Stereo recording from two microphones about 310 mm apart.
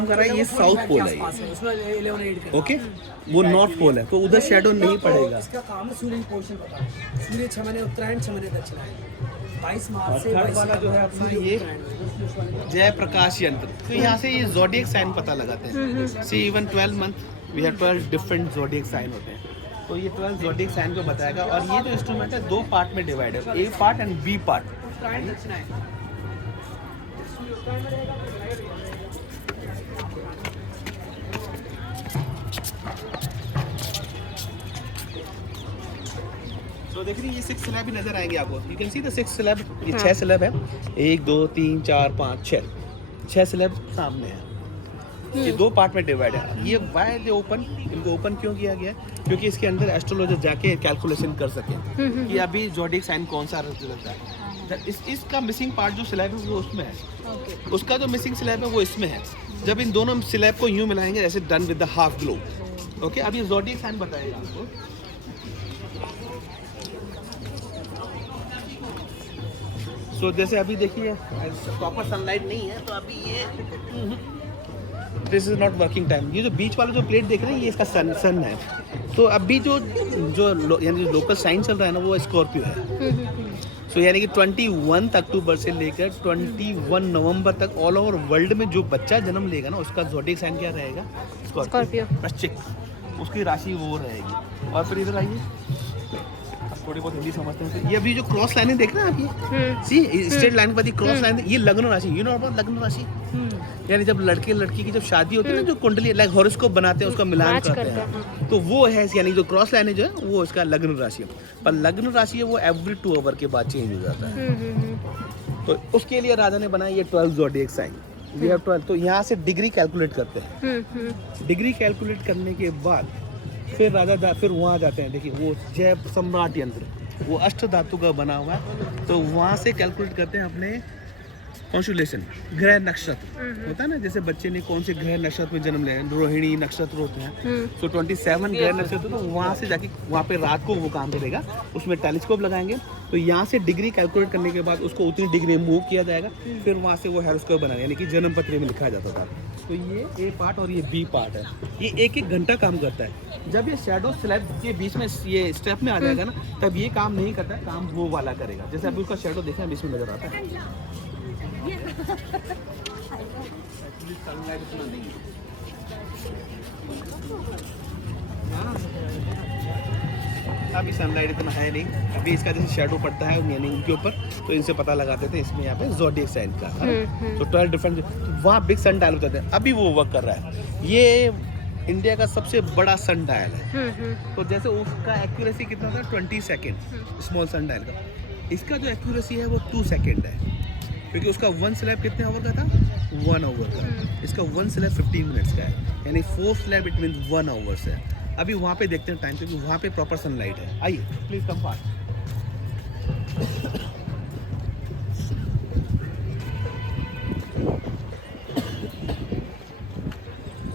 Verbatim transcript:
ये south pole है, okay, वो नॉर्थ पोल है, तो उधर शेडो नहीं पड़ेगा। इसका काम है सूर्य की पोजीशन पता है, सूर्य छह महीने उत्तरायण छह महीने दक्षिण है, बाईस मार्च से बाईस वाला जो है अपना ये जय प्रकाश यंत्र, तो यहाँ से ये ज़ोडिएक साइन पता लगाते हैं। See even twelve month we have twelve different zodiac sign होते हैं, तो ये ट्वेल्व ज़ोडिएक साइन को बताएगा। और ये जो इंस्ट्रूमेंट है दो पार्ट में डिवाइड है, ए पार्ट एंड बी पार्ट। तो देख रही है ये सिक्स स्लैब भी नजर आएंगे आपको, you can see the six slab, ये छह स्लैब है, एक दो तीन चार पाँच छः छः स्लैब सामने है। ये दो पार्ट में डिवाइड है। ये वाई दे ओपन, इनको ओपन क्यों किया गया है? क्योंकि इसके अंदर एस्ट्रोलॉजर जाके कैलकुलेशन कर सके कि अभी ज़ोडिएक साइन कौन सा रहता है। इस इसका मिसिंग पार्ट जो स्लैब है वो उसमें है, उसका जो मिसिंग स्लैब है वो इसमें है। जब इन दोनों स्लैब को यूँ मिलाएंगे जैसे done with the half globe, okay. अब ये ज़ोडिएक साइन बताएगा आपको। तो so, जैसे अभी देखिए प्रॉपर सनलाइट नहीं है, तो अभी ये this is not working time. ये जो बीच वाला जो प्लेट देख रहे हैं ये इसका सन सन है। तो अभी जो जो लो, यानी लोकल साइन चल रहा है ना वो स्कॉर्पियो है। सो so, यानी कि इक्कीस अक्टूबर से लेकर इक्कीस नवंबर तक ऑल ओवर वर्ल्ड में जो बच्चा जन्म लेगा ना उसका ज़ोडिएक साइन क्या रहेगा? स्कॉर्पियो। वृश्चिक, उसकी राशि वो रहेगी। और फिर इधर आइए, थोड़ी बहुत हिंदी समझते हैं। ये अभी जो क्रॉस लाइन देख रहे हैं आप, ये सी स्ट्रेट लाइन पर क्रॉस लाइन, ये लग्न राशि, यू नो अबाउट लग्न राशि, यानी जब लड़के लड़की की जब शादी होती है ना, जो कुंडली लाइक हॉरोस्कोप बनाते हैं उसका मिलान करते हैं, तो वो है, यानी जो क्रॉस लाइन जो है वो इसका लग्न राशि है। पर लग्न राशि है वो एवरी टू आवर के बाद चेंज हो जाता है। तो उसके लिए राजा ने बनाया ये twelve zodiac sign, we have twelve. तो यहाँ से डिग्री कैलकुलेट करते हैं। डिग्री कैलकुलेट करने के बाद फिर राजा फिर वहाँ जाते हैं। देखिए वो जय सम्राट यंत्र, वो अष्ट धातु का बना हुआ है, तो वहाँ से कैलकुलेट करते हैं अपने कॉन्स्टलेशन, ग्रह नक्षत्र होता है ना, जैसे बच्चे ने कौन से ग्रह नक्षत्र में जन्म लिया, रोहिणी नक्षत्र होते हैं, तो सत्ताईस ग्रह नक्षत्र, तो वहाँ से जाके वहाँ पे रात को वो काम करेगा, उसमें टेलीस्कोप लगाएंगे, तो यहाँ से डिग्री कैलकुलेट करने के बाद उसको उतनी डिग्री मूव किया जाएगा, फिर वहाँ से वो हॉरोस्कोप बनाएगा, यानी कि जन्म पत्र में लिखा जाता था। तो ये ए पार्ट और ये बी पार्ट है, ये एक एक घंटा काम करता है। जब ये शैडो स्लैब के बीच में ये स्टेप में आ जाएगा ना, तब ये काम नहीं करता है, काम वो वाला करेगा। जैसे अभी उसका शैडो देखें बीच में नजर आता है, अभी सनलाइट इतना है नहीं, अभी इसका जैसे शैडो पड़ता है यानी उनके ऊपर, तो इनसे पता लगाते थे इसमें यहाँ पे ज़ोडिएक साइन का। तो ट्वेल्व डिफरेंट, वहाँ बिग सन डायल होते थे, अभी वो वर्क कर रहा है। ये इंडिया का सबसे बड़ा सन डायल है। तो जैसे उसका एक्यूरेसी कितना था, ट्वेंटी सेकेंड स्मॉल सन डायल का, इसका जो एक्यूरेसी है वो टू सेकेंड है, क्योंकि उसका वन स्लैब कितने आवर का था, वन आवर का, इसका वन स्लैब फिफ्टीन मिनट्स का है, यानी four slab it mean one hours है। अभी वहाँ पे देखते हैं टाइम, क्योंकि वहाँ पे प्रॉपर सनलाइट है। आइए प्लीज कम फास्ट।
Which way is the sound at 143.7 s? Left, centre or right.
Right.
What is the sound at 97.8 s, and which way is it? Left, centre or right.
Speech, left.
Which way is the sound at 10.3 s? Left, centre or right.
Right.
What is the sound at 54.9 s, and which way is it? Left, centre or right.
A man's voice, centre.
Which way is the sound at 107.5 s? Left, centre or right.
Centre.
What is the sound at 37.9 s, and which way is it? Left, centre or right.
Speech, left.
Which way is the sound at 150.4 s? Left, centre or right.
Right.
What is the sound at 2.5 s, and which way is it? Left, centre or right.
Speech, right.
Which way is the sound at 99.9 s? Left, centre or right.
Left.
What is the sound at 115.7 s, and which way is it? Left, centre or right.
Speech, left.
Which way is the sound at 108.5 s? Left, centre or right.
Left.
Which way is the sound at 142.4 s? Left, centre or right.
Centre.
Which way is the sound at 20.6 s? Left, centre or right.
Centre.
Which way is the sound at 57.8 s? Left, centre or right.
Centre.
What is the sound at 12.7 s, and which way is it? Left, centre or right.
Speech, left.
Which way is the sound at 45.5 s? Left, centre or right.
Left.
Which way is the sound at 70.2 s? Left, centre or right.
Left.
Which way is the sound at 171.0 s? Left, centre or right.
Left.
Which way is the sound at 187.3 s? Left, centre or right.
Left.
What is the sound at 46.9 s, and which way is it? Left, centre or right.
A man's voice, left.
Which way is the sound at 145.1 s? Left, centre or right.
Centre.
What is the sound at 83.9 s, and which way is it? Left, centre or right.
A man's voice, left.